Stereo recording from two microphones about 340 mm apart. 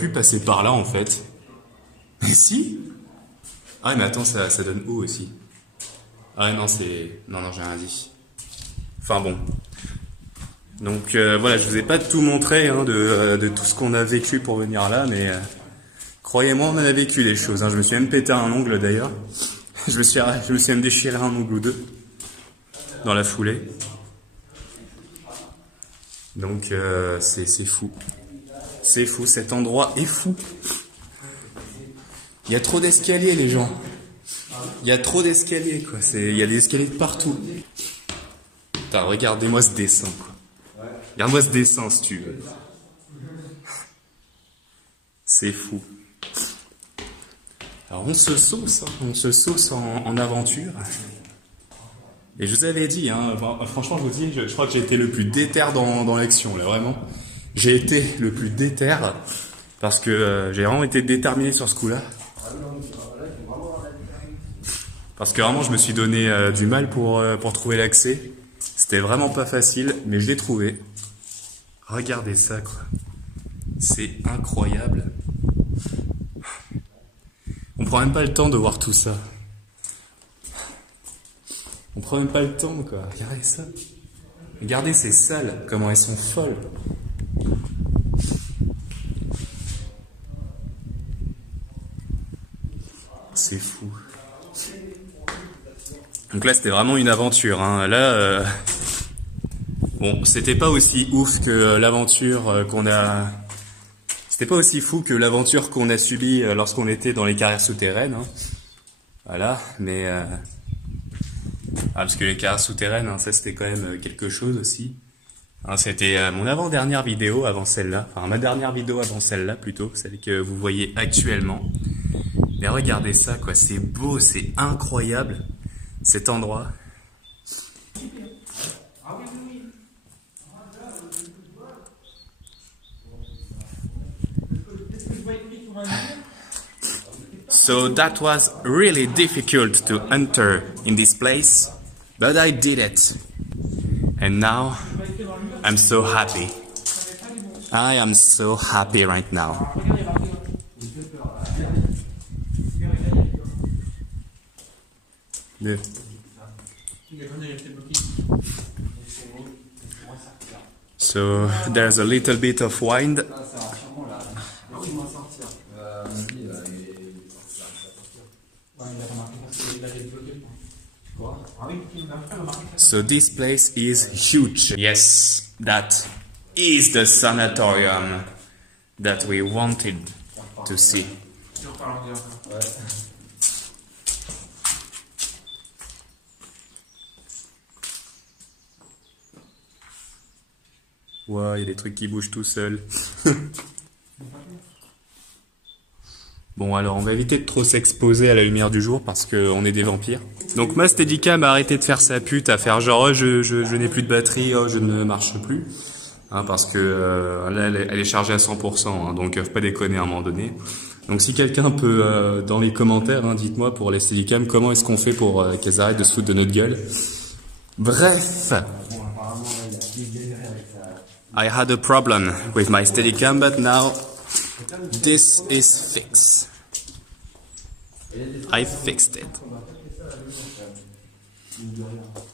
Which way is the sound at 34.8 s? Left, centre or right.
Centre.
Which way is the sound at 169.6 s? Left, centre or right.
Centre.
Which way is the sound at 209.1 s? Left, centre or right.
Centre.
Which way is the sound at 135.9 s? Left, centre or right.
Centre.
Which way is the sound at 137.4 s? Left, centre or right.
Centre.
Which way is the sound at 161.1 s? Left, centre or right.
Centre.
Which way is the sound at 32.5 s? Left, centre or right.
Centre.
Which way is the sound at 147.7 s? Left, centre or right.
Centre.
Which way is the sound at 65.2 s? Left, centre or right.
Centre.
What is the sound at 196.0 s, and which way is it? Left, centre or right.
Speech, centre.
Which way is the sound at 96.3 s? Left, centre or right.
Centre.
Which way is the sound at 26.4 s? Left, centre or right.
Centre.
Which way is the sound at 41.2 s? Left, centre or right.
Centre.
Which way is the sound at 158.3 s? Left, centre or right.
Left.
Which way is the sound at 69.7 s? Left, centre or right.
Centre.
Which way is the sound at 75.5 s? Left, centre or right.
Left.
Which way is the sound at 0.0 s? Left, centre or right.
Centre.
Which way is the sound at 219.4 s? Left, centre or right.
Centre.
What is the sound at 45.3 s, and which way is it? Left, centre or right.
Speech, centre.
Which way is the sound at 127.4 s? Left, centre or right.
Centre.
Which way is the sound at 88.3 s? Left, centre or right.
Left.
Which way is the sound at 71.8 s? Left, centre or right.
Centre.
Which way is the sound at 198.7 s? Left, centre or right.
Centre.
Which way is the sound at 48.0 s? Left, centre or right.
Centre.